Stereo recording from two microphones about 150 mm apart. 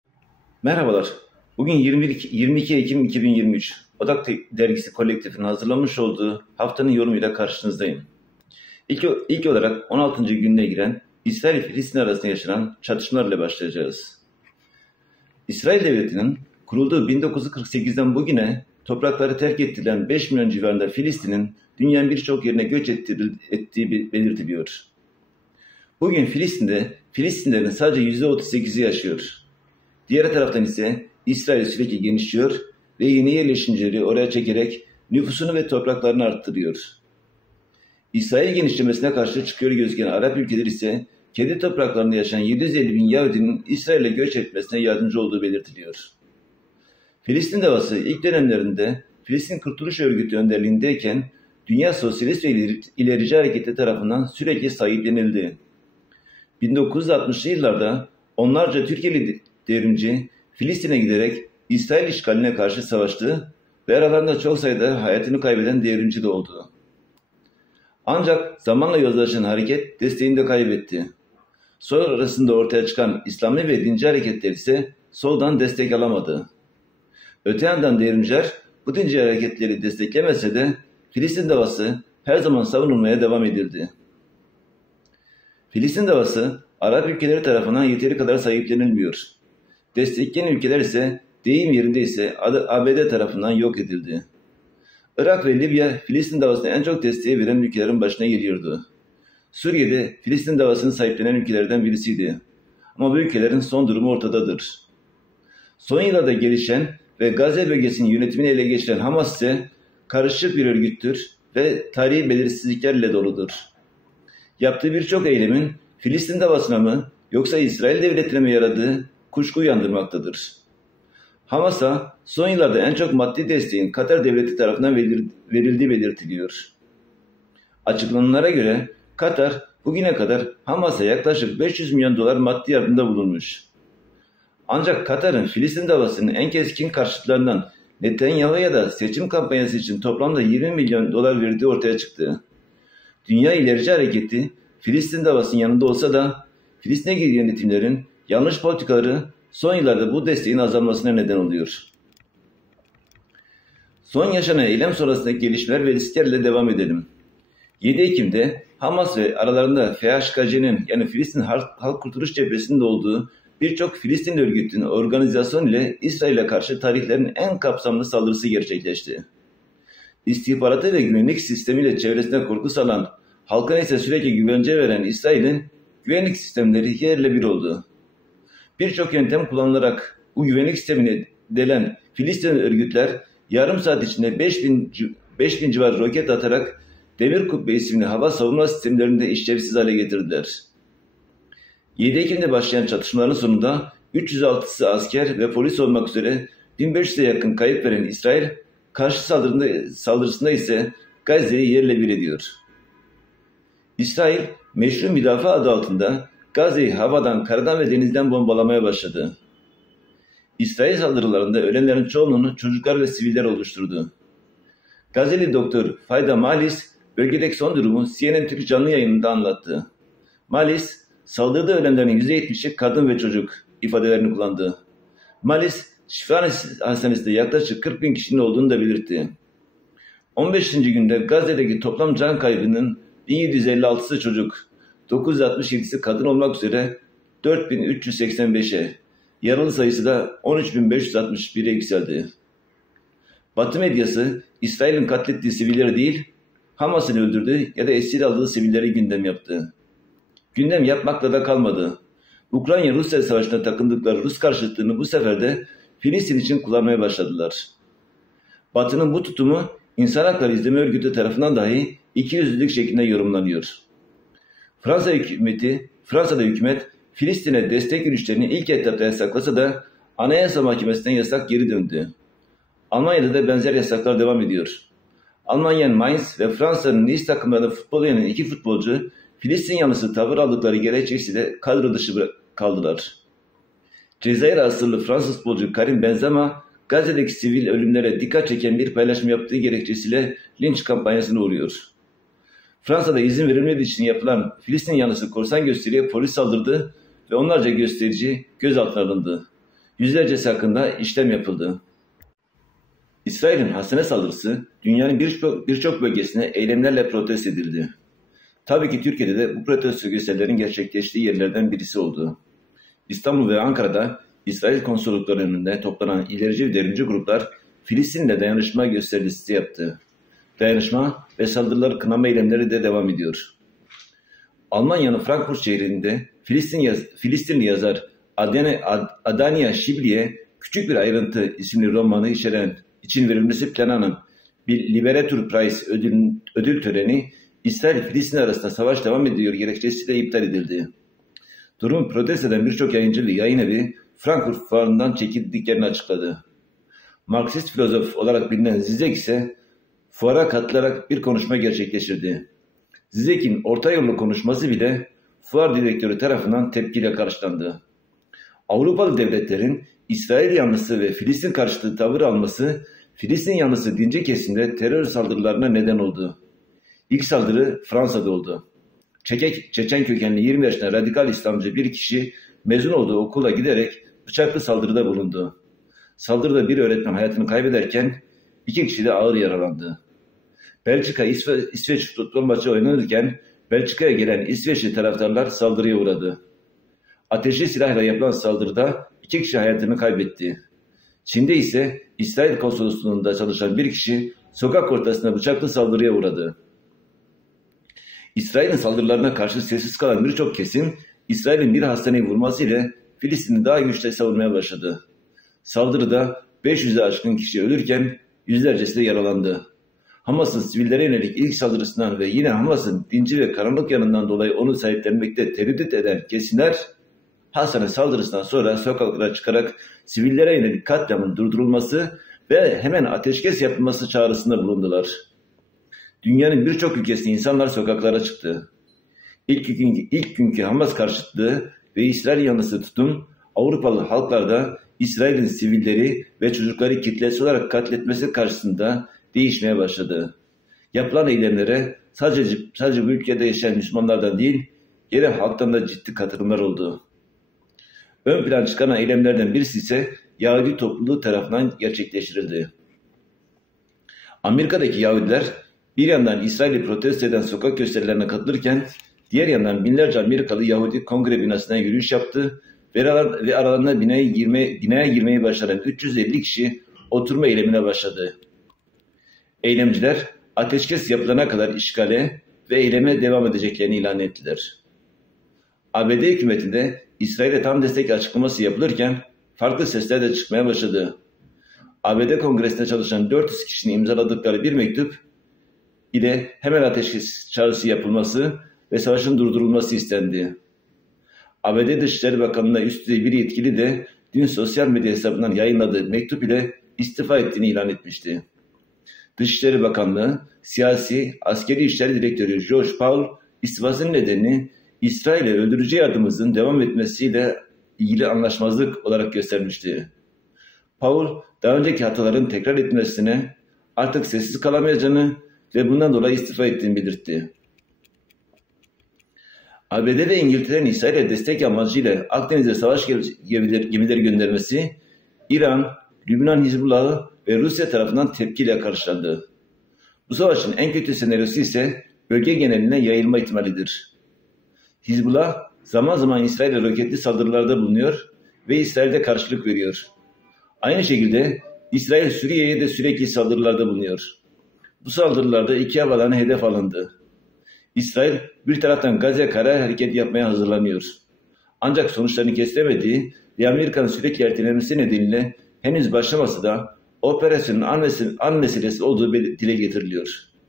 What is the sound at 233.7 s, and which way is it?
Speech, 10° right (ahead or behind).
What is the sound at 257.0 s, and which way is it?
A man's voice, 10° right (ahead or behind).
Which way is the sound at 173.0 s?
10° right (ahead or behind).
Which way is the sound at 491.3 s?
15° right (ahead or behind).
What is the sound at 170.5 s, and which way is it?
A man's voice, 15° right (ahead or behind).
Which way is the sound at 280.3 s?
10° right (ahead or behind).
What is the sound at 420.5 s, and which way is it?
A man's voice, 15° right (ahead or behind).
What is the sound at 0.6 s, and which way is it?
Speech, 10° right (ahead or behind).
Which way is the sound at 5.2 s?
10° right (ahead or behind).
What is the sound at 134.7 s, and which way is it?
Speech, 10° right (ahead or behind).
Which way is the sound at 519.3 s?
15° right (ahead or behind).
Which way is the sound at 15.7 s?
15° right (ahead or behind).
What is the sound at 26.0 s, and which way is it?
Speech, 15° right (ahead or behind).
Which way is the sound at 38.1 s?
15° right (ahead or behind).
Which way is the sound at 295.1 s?
15° right (ahead or behind).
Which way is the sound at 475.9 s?
15° right (ahead or behind).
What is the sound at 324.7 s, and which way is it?
Speech, 15° right (ahead or behind).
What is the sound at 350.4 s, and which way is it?
A man's voice, 15° right (ahead or behind).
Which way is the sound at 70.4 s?
10° right (ahead or behind).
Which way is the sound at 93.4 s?
15° right (ahead or behind).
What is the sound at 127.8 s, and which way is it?
Speech, 10° right (ahead or behind).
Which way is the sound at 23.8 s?
10° right (ahead or behind).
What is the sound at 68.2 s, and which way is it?
Speech, 15° right (ahead or behind).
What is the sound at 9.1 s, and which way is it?
Speech, 10° right (ahead or behind).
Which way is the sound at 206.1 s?
40° right (ahead or behind).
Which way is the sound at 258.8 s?
15° right (ahead or behind).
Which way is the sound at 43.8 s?
15° right (ahead or behind).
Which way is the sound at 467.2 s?
15° right (ahead or behind).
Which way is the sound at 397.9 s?
15° right (ahead or behind).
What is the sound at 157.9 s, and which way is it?
A man's voice, 10° right (ahead or behind).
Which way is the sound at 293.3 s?
10° right (ahead or behind).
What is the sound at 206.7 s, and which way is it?
Speech, 10° right (ahead or behind).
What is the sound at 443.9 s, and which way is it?
Speech, 15° right (ahead or behind).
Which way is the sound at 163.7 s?
15° right (ahead or behind).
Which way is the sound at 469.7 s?
15° right (ahead or behind).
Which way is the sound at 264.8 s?
10° right (ahead or behind).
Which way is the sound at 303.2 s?
15° right (ahead or behind).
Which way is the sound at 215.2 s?
10° right (ahead or behind).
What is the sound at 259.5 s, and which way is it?
Speech, 40° right (ahead or behind).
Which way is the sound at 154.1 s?
10° right (ahead or behind).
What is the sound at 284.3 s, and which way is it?
A man's voice, 10° right (ahead or behind).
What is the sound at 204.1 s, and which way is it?
Speech, 15° right (ahead or behind).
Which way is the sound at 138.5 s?
15° right (ahead or behind).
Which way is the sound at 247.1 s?
15° right (ahead or behind).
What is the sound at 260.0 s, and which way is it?
A man's voice, 10° right (ahead or behind).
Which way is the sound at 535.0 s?
15° right (ahead or behind).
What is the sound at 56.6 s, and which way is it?
Speech, 10° right (ahead or behind).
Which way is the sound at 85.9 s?
15° right (ahead or behind).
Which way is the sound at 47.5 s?
15° right (ahead or behind).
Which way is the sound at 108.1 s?
15° right (ahead or behind).